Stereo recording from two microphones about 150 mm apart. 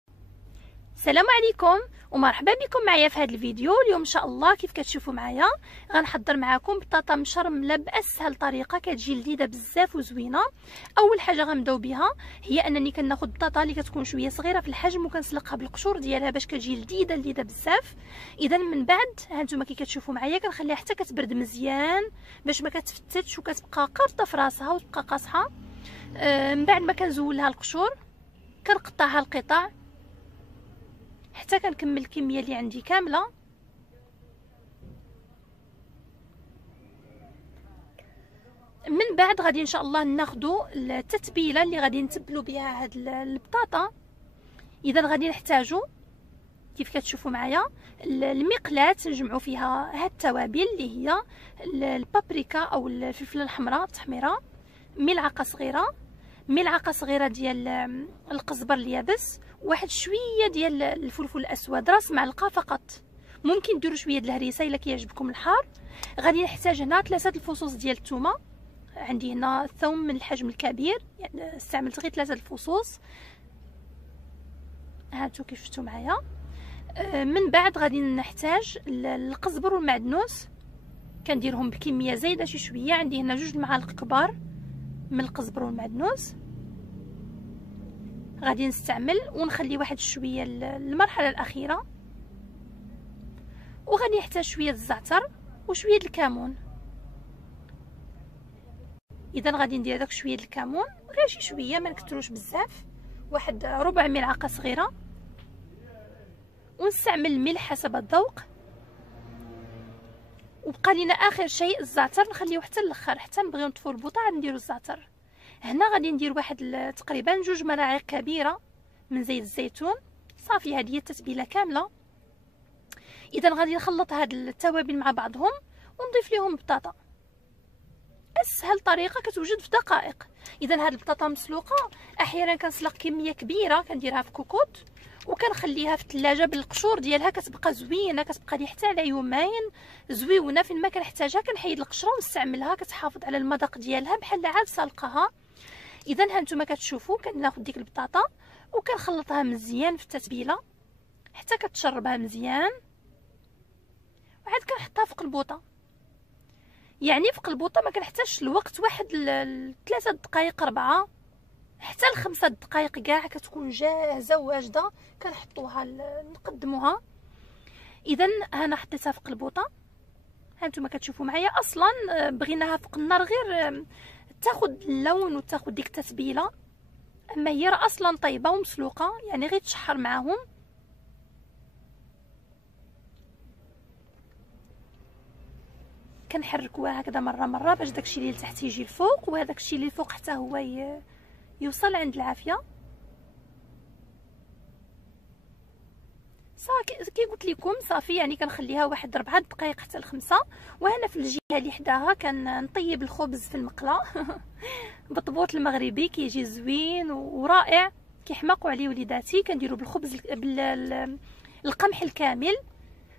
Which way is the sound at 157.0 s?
10° left (ahead or behind).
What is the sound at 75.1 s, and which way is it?
A woman's voice, 5° left (ahead or behind).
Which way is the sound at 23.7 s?
5° left (ahead or behind).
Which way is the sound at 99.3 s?
5° left (ahead or behind).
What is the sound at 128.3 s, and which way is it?
Speech, 5° left (ahead or behind).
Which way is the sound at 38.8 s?
5° left (ahead or behind).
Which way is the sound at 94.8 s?
5° left (ahead or behind).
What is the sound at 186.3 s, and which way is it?
Speech, 10° left (ahead or behind).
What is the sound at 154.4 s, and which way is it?
A woman's voice, 5° left (ahead or behind).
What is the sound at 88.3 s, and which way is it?
A woman's voice, 5° left (ahead or behind).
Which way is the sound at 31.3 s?
5° left (ahead or behind).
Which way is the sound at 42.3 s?
25° left (ahead or behind).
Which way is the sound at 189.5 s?
10° left (ahead or behind).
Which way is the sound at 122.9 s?
5° left (ahead or behind).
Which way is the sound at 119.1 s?
5° left (ahead or behind).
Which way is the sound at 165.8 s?
25° left (ahead or behind).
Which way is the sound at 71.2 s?
10° left (ahead or behind).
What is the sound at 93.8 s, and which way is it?
A woman's voice, 5° left (ahead or behind).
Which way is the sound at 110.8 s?
5° left (ahead or behind).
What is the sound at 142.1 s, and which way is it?
A woman's voice, 5° left (ahead or behind).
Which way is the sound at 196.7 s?
10° left (ahead or behind).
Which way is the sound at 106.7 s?
5° left (ahead or behind).